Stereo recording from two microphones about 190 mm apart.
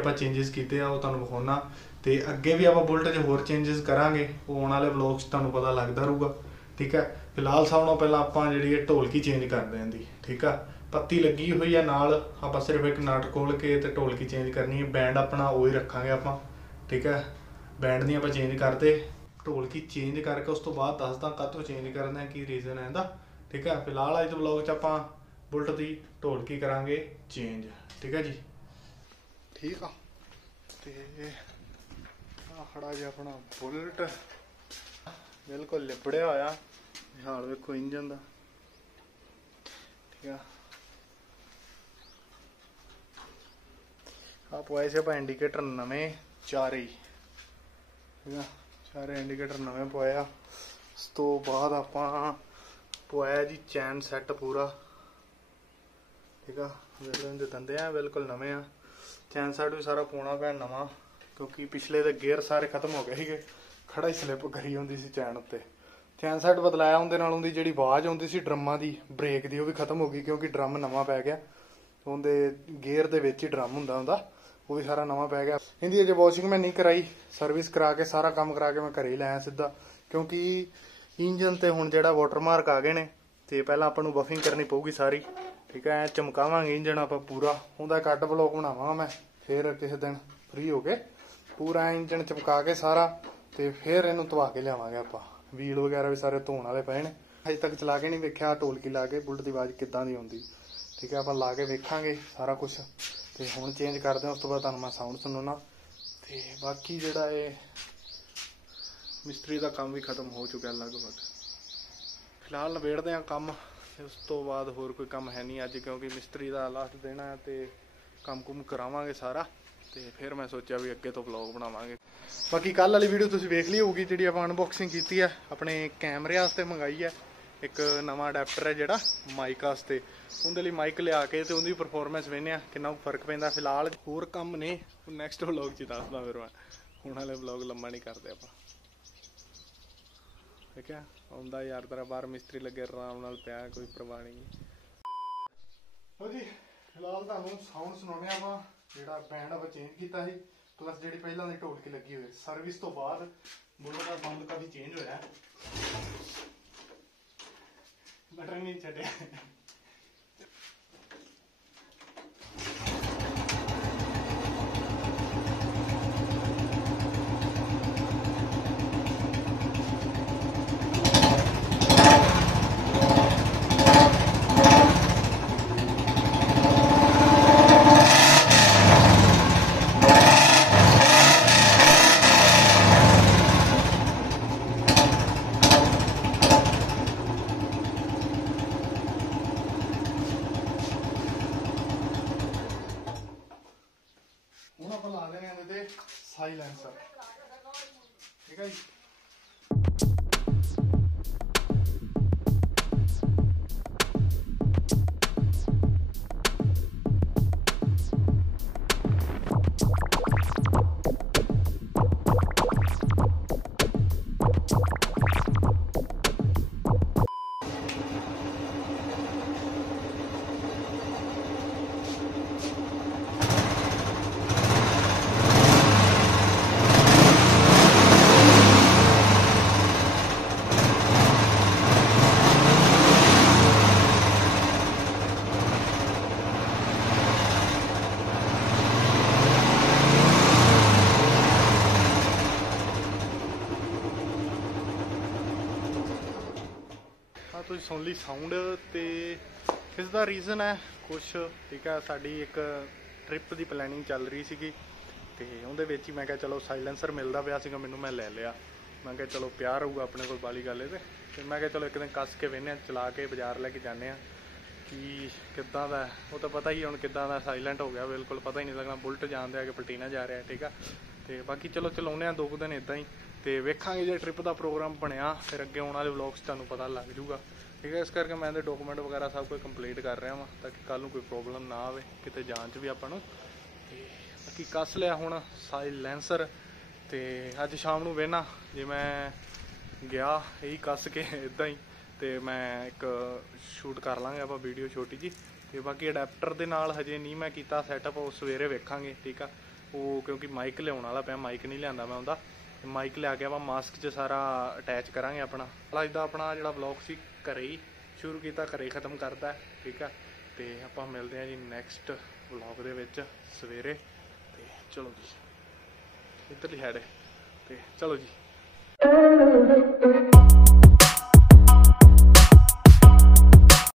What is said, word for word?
ਆਪਾਂ ਚੇਂजेस ਕੀਤੇ ਆ ਉਹ ਤੁਹਾਨੂੰ ਵਿਖਾਉਣਾ ਤੇ ਅੱਗੇ ਵੀ ਆਪਾਂ ਬੁਲਟ 'ਚ ਹੋਰ ਚੇਂजेस ਕਰਾਂਗੇ ਉਹ ਆਉਣ ਵਾਲੇ ਵਲੌਗਸ ਤੁਹਾਨੂੰ ਪਤਾ ਲੱਗਦਾ ਰਹੂਗਾ ਠੀਕ ਹੈ। ਫਿਲਹਾਲ ਸਭ ਨਾਲੋਂ ਪਹਿਲਾਂ ਆਪਾਂ ਜਿਹੜੀ ਇਹ ਢੋਲਕੀ ਚੇਂਜ ਕਰਦੇ ਹਾਂ ਦੀ ਠੀਕ ਆ ਪੱਤੀ ਲੱਗੀ ਹੋਈ ਆ ਨਾਲ ਆਪਾਂ ਸਿਰਫ ਇੱਕ ਨਟ ਖੋਲ ਕੇ ਤੇ ਢੋਲਕੀ ਚੇਂਜ ਕਰਨੀ ਹੈ। ਬੈਂਡ ਆਪਣਾ ਉਹ ਹੀ ਰੱਖਾਂਗੇ ਆਪਾਂ ਠੀਕ ਹੈ। ਬੈਂਡ ਨਹੀਂ ਆਪਾਂ ਚੇਂਜ ਕਰਦੇ ਢੋਲਕੀ ਚੇਂਜ ਕਰਕੇ ਉਸ ਤੋਂ ਬਾਅਦ ਦੱਸਦਾ ਕਾਹਤੋਂ ਚੇਂਜ ਕਰਨਾ ਕੀ ਰੀਜ਼ਨ ਹੈ ਇਹਦਾ ਠੀਕ ਹੈ। ਫਿਲਹਾਲ ਅੱਜ ਦੇ ਵਲੌਗ 'ਚ ਆਪਾਂ ਬੁਲਟ ਦੀ ਢੋਲਕੀ ਕਰਾਂਗੇ ਚੇਂਜ ਠੀਕ ਹੈ ਜੀ ਠੀਕ ਆ। ਤੇ ਆ ਖੜਾ ਜਿਹਾ ਆਪਣਾ ਬੁਲਟ ਬਿਲਕੁਲ ਲਿਬੜਿਆ ਹੋਇਆ ਹਾਲ ਵੇਖੋ ਇੰਜਨ ਦਾ ਠੀਕ ਆ। ਆ ਪਵਾਏ ਸੀ ਆਪਾਂ ਇੰਡੀਕੇਟਰ ਨਵੇਂ ਚਾਰੇ ਹੀ ਠੀਕ ਆ ਚਾਰੇ ਇੰਡੀਕੇਟਰ ਨਵੇਂ ਪਵਾਇਆ। ਉਸ ਤੋਂ ਬਾਅਦ ਆਪਾਂ ਪਵਾਇਆ ਜੀ ਚੈਨ ਸੈੱਟ ਪੂਰਾ ਠੀਕ ਆ। ਵੇਲੇ ਦੇ ਦੰਦੇ ਆ ਬਿਲਕੁਲ ਨਵੇਂ ਆ। ਚੈਨ ਸੈੱਟ ਵੀ ਸਾਰਾ ਪਾਉਣਾ ਪਿਆ ਨਵਾਂ ਕਿਉਂਕਿ ਪਿਛਲੇ ਦੇ ਗੇਅਰ ਸਾਰੇ ਖਤਮ ਹੋ ਗਏ ਸੀਗੇ ਖੜਾ ਹੀ ਸਲਿੱਪ ਕਰੀ ਹੁੰਦੀ ਸੀ ਚੈਨ ਉੱਤੇ। ਚੈਨ ਸੈੱਟ ਬਦਲਾਇਆ ਉਹਦੇ ਨਾਲ ਉਹਦੀ ਜਿਹੜੀ ਆਵਾਜ਼ ਆਉਂਦੀ ਸੀ ਡਰਮਾਂ ਦੀ ਬ੍ਰੇਕ ਦੀ ਉਹ ਵੀ ਖਤਮ ਹੋ ਗਈ ਕਿਉਂਕਿ ਡਰਮ ਨਵਾਂ ਪੈ ਗਿਆ। ਉਹਦੇ ਗੇਅਰ ਦੇ ਵਿੱਚ ਹੀ ਡਰਮ ਹੁੰਦਾ ਹੁੰਦਾ ਉਹ ਵੀ ਸਾਰਾ ਨਵਾਂ ਪੈ ਗਿਆ। ਇਹਦੀ ਅਜੇ ਵਾਸ਼ਿੰਗ ਮੈਂ ਨਹੀਂ ਕਰਾਈ ਸਰਵਿਸ ਕਰਾ ਕੇ ਸਾਰਾ ਕੰਮ ਕਰਾ ਕੇ ਮੈਂ ਘਰੇ ਹੀ ਲਾਇਆ ਸਿੱਧਾ ਕਿਉਂਕਿ ਇੰਜਨ ਤੇ ਹੁਣ ਜਿਹੜਾ ਵਾਟਰ ਮਾਰਕ ਆ ਗਏ ਨੇ ਤੇ ਪਹਿਲਾਂ ਆਪਾਂ ਨੂੰ ਬਫਿੰਗ ਕਰਨੀ ਪਊਗੀ ਸਾਰੀ ਠੀਕ ਹੈ। ਚਮਕਾਵਾਂਗੇ ਇੰਜਨ ਆਪਾਂ ਪੂਰਾ ਉਹਦਾ ਕੱਟ ਬਲੌਕ ਬਣਾਵਾਂਗਾ ਮੈਂ ਫਿਰ ਕਿਸੇ ਦਿਨ ਫ੍ਰੀ ਹੋ ਕੇ ਪੂਰਾ ਇੰਜਨ ਚਮਕਾ ਕੇ ਸਾਰਾ ਤੇ ਫਿਰ ਇਹਨੂੰ ਧਵਾ ਕੇ ਲਿਆਵਾਂਗੇ ਆਪਾਂ। ਵੀਲ ਵਗੈਰਾ ਵੀ ਸਾਰੇ ਧੋਣ ਵਾਲੇ ਪਏ ਨੇ ਅਜੇ ਤੱਕ ਚਲਾ ਕੇ ਨਹੀਂ ਵੇਖਿਆ ਢੋਲਕੀ ਲਾ ਕੇ ਬੁਲਟ ਦੀ ਆਵਾਜ਼ ਕਿੱਦਾਂ ਦੀ ਆਉਂਦੀ ਠੀਕ ਹੈ। ਆਪਾਂ ਲਾ ਕੇ ਵੇਖਾਂਗੇ ਸਾਰਾ ਕੁਛ ਤੇ ਹੁਣ ਚੇਂਜ ਕਰਦੇ ਹਾਂ ਉਸ ਤੋਂ ਬਾਅਦ ਤੁਹਾਨੂੰ ਮੈਂ ਸਾਊਂਡ ਸੁਣਾਉਣਾ ਤੇ ਬਾਕੀ ਜਿਹੜਾ ਇਹ ਮਿਸਤਰੀ ਦਾ ਕੰਮ ਵੀ ਖਤਮ ਹੋ ਚੁੱਕਿਆ ਲਗਭਗ। ਫਿਲਹਾਲ ਨਵੇੜਦੇ ਹਾਂ ਕੰਮ ਤੇ ਉਸ ਤੋਂ ਬਾਅਦ ਹੋਰ ਕੋਈ ਕੰਮ ਹੈ ਨਹੀਂ ਅੱਜ ਕਿਉਂਕਿ ਮਿਸਤਰੀ ਦਾ ਲਾਸਟ ਦੇਣਾ ਤੇ ਕੰਮ ਕੁਮ ਕਰਾਵਾਂਗੇ ਸਾਰਾ ਤੇ ਫਿਰ ਮੈਂ ਸੋਚਿਆ ਵੀ ਅੱਗੇ ਤੋਂ ਵਲੌਗ ਬਣਾਵਾਂਗੇ। ਬਾਕੀ ਕੱਲ੍ਹ ਵਾਲੀ ਵੀਡੀਓ ਤੁਸੀਂ ਵੇਖ ਲਈ ਹੋਊਗੀ ਜਿਹੜੀ ਆਪਾਂ ਅਨਬੋਕਸਿੰਗ ਕੀਤੀ ਹੈ ਆਪਣੇ ਕੈਮਰੇ ਵਾਸਤੇ ਮੰਗਾਈ ਹੈ ਇੱਕ ਨਵਾਂ ਅਡੈਪਟਰ ਹੈ ਜਿਹੜਾ ਮਾਈਕ ਵਾਸਤੇ ਉਹਦੇ ਲਈ ਮਾਈਕ ਲਿਆ ਕੇ ਤੇ ਉਹਦੀ ਪਰਫੋਰਮੈਂਸ ਵੇਖਦੇ ਹਾਂ ਕਿੰਨਾ ਫਰਕ ਪੈਂਦਾ। ਫਿਲਹਾਲ ਹੋਰ ਕੰਮ ਨੇ ਨੈਕਸਟ ਵਲੌਗ 'ਚ ਦੱਸਦਾ ਫਿਰ ਮੈਂ ਹੁਣ ਵਾਲੇ ਵਲੌਗ ਲੰਮਾ ਨਹੀਂ ਕਰਦੇ ਆਪਾਂ ਠੀਕ ਹੈ। ਆਉਂਦਾ ਯਾਰ ਤੇਰਾ ਬਾਹਰ ਮਿਸਤਰੀ ਲੱਗੇ ਆਰਾਮ ਨਾਲ ਪਿਆ ਕੋਈ ਪਰਵਾਹ ਨਹੀਂ। ਹੋ ਜੀ ਫਿਲਹਾਲ ਤੁਹਾਨੂੰ ਸਾਊਂਡ ਸੁਣਾਉਣੇ ਆਪਾਂ ਜਿਹੜਾ ਬੈਂਡ ਆਪਾਂ ਚੇਂਜ ਕੀਤਾ ਸੀ ਪਲੱਸ ਜਿਹੜੀ ਪਹਿਲਾਂ ਦੀ ਢੋਲਕੀ ਲੱਗੀ ਹੋਈ ਸਰਵਿਸ ਤੋਂ ਬਾਅਦ ਬੁਲਟ ਦਾ ਸਾਊਂਡ ਕਾਫੀ ਚੇਂਜ ਹੋਇਆ ਬਟਨ ਨਹੀਂ ਛੱਡਿਆ साइलेंसर ठीक है जी। तुसीं सुन ली साउंड तो इसका रीज़न है कुछ ठीक है। साड़ी एक ट्रिप की प्लैनिंग चल रही सी तो उहदे विच ही मैं क्या चलो साइलेंसर मिलता पाया सीगा मैनूं, मैं ले लिया। मैं क्या चलो प्यार होगा अपने को बाली गल है तो मैं क्या चलो एक दिन कस के वेने चला के बाजार लैके जाने कि किदां दा वो तो पता ही हुण किदां दा साइलेंट हो गया बिल्कुल पता ही नहीं लगना बुलट जान दिया कि पलटीना जा रहा है ठीक है। तो बाकी चलो चलाने दो दिन इदां ही तो वेखांगे जो ट्रिप का प्रोग्राम बनया फिर अगे आने वाले व्लॉग्स तुहानूं पता लग जूगा ठीक है। इस करके मैं डॉकूमेंट वगैरह सब कुछ कंप्लीट कर रहा वा ताकि कल कोई प्रॉब्लम ना आए किते जान च भी आपां नूं। बाकी कस लिया हुण साइलेंसर तो अज शाम नूं वेना जे मैं गया यही कस के इदां ही तो मैं एक शूट कर लांगे आपां वीडियो छोटी जी। तो बाकी अडैप्टर दे नाल हजे नहीं मैं कीता सैटअप उस सवेरे वेखांगे ठीक है। वो क्योंकि माइक लियाउण वाला पिया माइक नहीं लिआंदा मैं उहदा माइक लिया के आप मास्क च सारा अटैच करांगे अपना। अज का अपना जो व्लॉग सी घरे ही शुरू किया घरे खत्म करता है ठीक है। तो आप मिलते हैं जी नैक्सट व्लॉग दे विच सवेरे। तो चलो जी इधरली हैड तो चलो जी।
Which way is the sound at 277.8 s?
5° right (ahead or behind).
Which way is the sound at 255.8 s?
5° right (ahead or behind).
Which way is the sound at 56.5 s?
15° right (ahead or behind).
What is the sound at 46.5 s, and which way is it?
A man's voice, centre (ahead or behind).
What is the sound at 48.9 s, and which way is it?
Speech, centre (ahead or behind).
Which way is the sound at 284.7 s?
5° right (ahead or behind).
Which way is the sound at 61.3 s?
20° right (ahead or behind).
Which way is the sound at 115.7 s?
Centre (ahead or behind).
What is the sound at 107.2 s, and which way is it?
Speech, 20° right (ahead or behind).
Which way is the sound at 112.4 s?
5° right (ahead or behind).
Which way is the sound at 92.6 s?
15° right (ahead or behind).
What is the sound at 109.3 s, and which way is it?
Speech, 5° right (ahead or behind).